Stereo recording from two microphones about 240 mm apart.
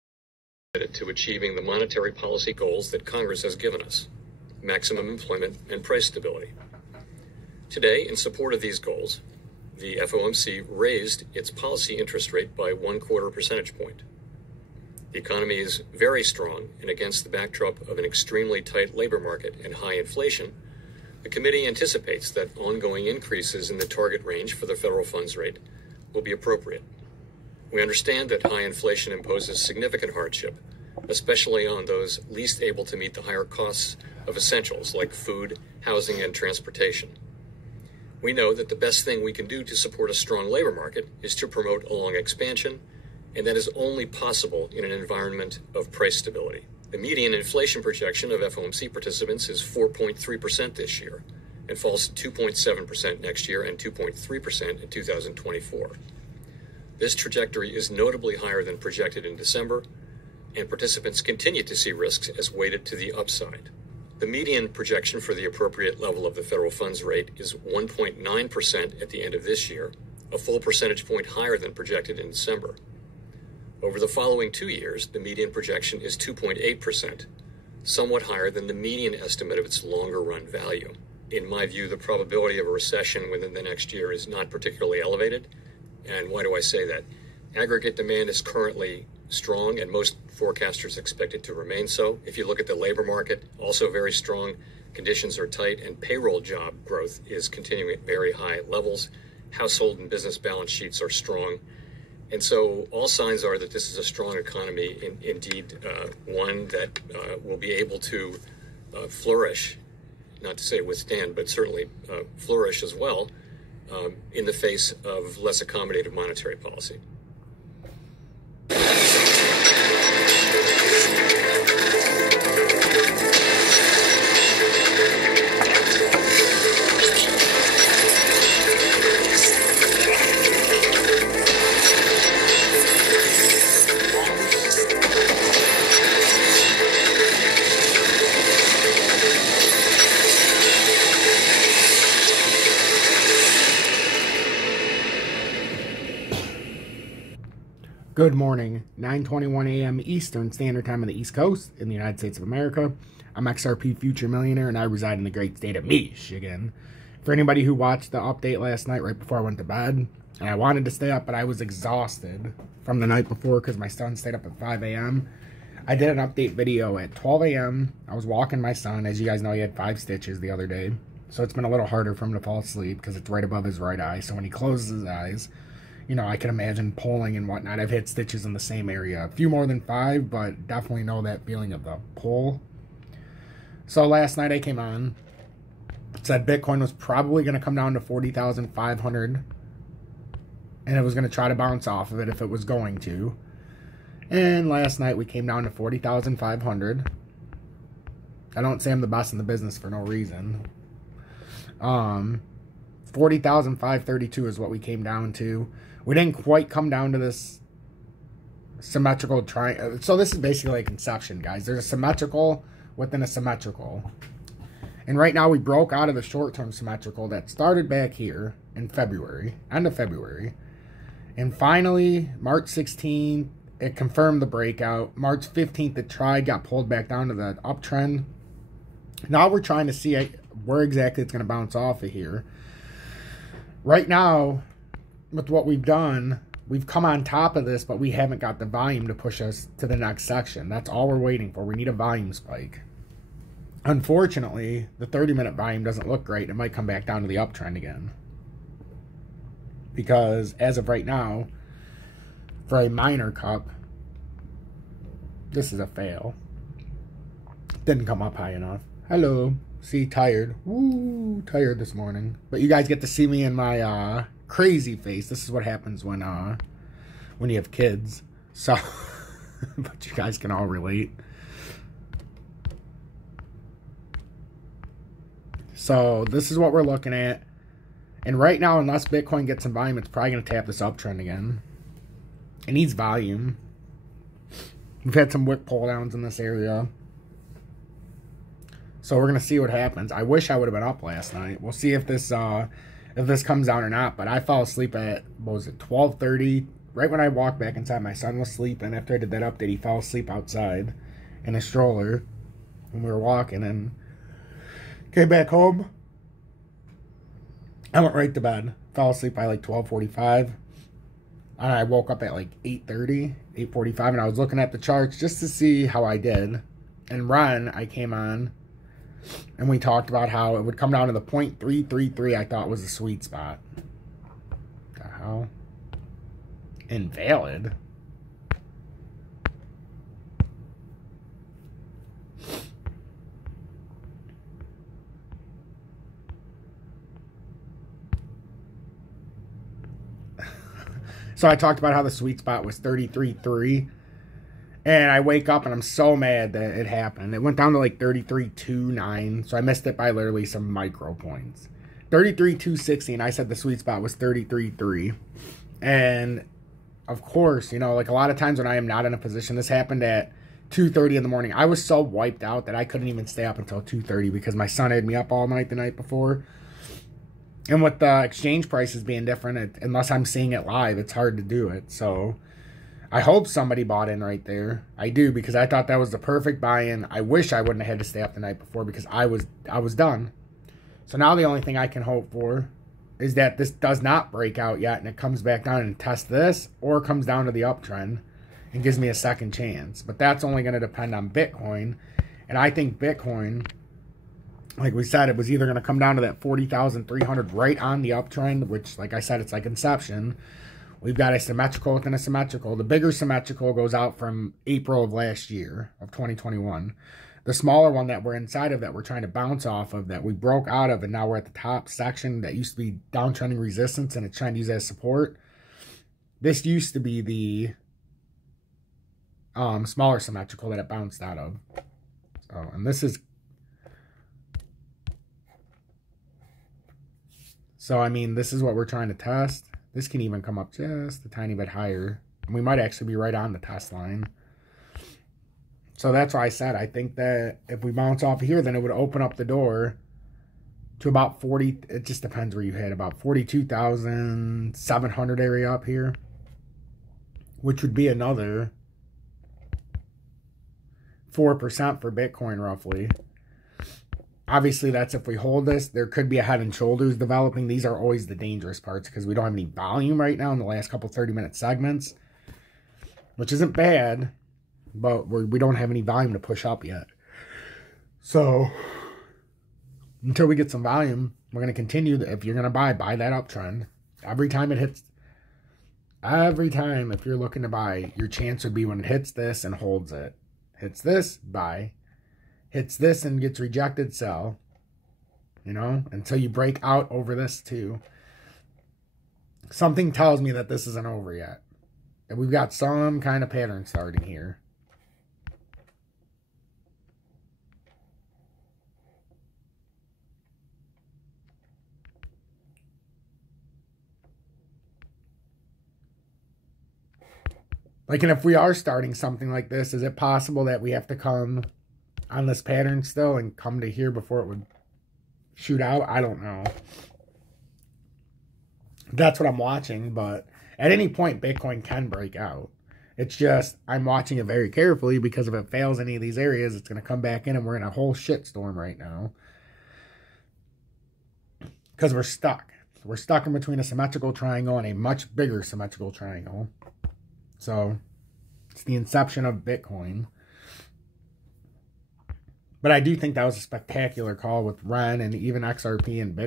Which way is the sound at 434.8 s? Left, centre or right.
Centre.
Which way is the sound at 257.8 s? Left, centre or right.
Centre.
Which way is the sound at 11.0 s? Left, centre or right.
Centre.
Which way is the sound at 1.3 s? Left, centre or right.
Right.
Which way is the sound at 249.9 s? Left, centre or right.
Centre.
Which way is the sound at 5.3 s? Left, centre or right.
Right.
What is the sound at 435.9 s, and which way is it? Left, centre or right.
Speech, centre.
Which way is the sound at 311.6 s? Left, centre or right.
Centre.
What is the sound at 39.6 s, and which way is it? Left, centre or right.
A man's voice, centre.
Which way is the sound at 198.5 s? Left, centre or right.
Centre.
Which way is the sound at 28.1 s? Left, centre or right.
Right.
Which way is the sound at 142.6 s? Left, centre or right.
Centre.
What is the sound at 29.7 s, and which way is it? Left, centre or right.
Speech, right.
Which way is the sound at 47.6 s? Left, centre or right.
Centre.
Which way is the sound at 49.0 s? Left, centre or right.
Centre.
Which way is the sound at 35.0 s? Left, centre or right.
Right.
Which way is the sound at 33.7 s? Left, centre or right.
Centre.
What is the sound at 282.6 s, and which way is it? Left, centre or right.
Speech, centre.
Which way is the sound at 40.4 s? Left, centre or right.
Right.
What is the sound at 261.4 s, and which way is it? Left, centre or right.
Speech, centre.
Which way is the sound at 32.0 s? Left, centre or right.
Centre.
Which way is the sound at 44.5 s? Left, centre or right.
Right.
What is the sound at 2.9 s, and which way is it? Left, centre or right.
Speech, right.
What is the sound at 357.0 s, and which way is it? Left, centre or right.
Speech, centre.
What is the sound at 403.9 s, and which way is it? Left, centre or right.
Speech, centre.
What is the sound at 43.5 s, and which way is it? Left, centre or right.
A man's voice, centre.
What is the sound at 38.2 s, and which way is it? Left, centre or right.
Speech, right.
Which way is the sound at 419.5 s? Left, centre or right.
Centre.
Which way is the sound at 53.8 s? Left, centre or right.
Right.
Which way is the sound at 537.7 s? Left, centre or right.
Centre.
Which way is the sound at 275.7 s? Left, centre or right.
Centre.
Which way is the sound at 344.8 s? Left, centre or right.
Centre.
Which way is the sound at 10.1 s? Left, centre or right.
Right.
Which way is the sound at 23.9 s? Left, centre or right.
Right.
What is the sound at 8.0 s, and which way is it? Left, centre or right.
Speech, centre.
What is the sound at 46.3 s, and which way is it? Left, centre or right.
Speech, right.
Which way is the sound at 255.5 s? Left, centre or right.
Centre.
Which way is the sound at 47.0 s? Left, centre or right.
Centre.